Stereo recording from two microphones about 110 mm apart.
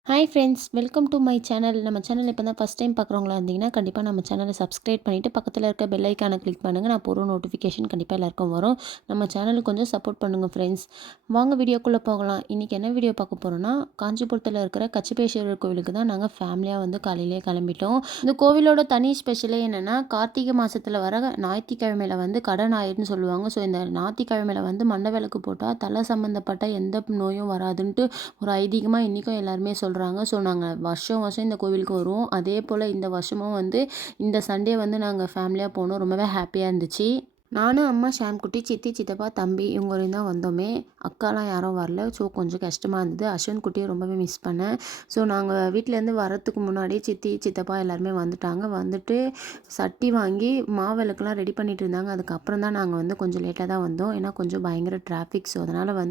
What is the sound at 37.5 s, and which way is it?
Speech, 45° right (ahead or behind).